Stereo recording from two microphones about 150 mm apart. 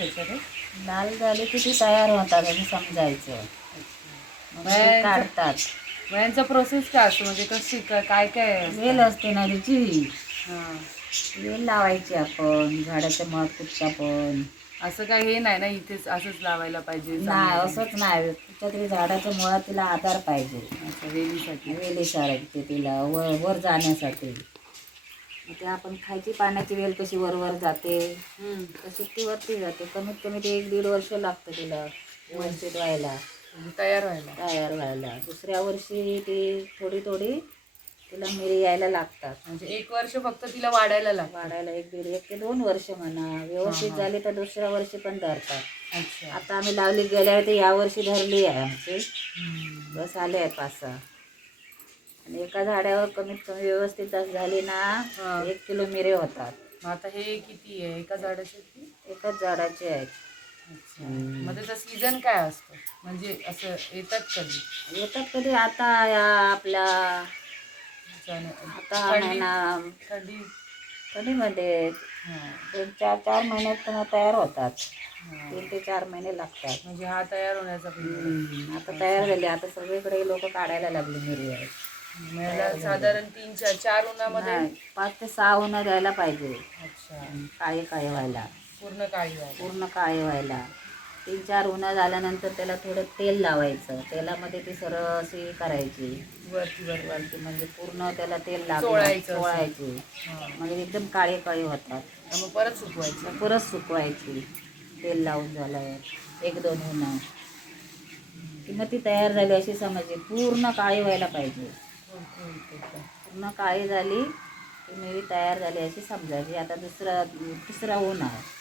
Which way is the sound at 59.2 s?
10° right (ahead or behind).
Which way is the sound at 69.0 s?
5° left (ahead or behind).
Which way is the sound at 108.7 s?
10° right (ahead or behind).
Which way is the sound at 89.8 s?
10° right (ahead or behind).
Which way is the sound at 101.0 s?
10° right (ahead or behind).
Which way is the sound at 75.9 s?
15° right (ahead or behind).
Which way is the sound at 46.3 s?
15° right (ahead or behind).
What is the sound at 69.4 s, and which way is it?
Speech, 10° right (ahead or behind).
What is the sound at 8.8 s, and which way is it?
Speech, 5° right (ahead or behind).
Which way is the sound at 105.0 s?
15° right (ahead or behind).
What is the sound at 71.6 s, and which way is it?
Speech, 10° right (ahead or behind).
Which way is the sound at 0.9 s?
5° right (ahead or behind).